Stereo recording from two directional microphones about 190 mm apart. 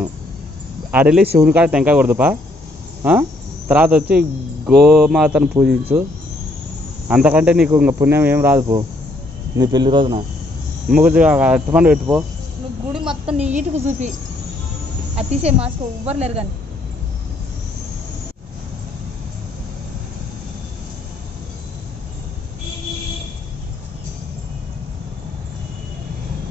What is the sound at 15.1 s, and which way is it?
Speech, 35° right (ahead or behind).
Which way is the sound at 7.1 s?
5° right (ahead or behind).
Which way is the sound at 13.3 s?
35° right (ahead or behind).